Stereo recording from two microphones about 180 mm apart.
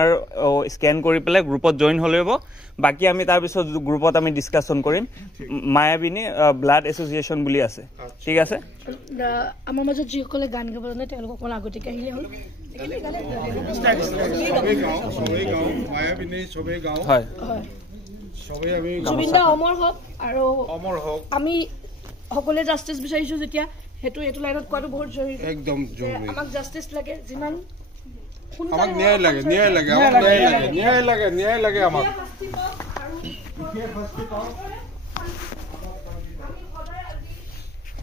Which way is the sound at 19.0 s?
30° left (ahead or behind).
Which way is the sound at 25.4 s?
55° right (ahead or behind).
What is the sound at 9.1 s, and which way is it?
Speech, 55° left (ahead or behind).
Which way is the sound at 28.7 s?
65° right (ahead or behind).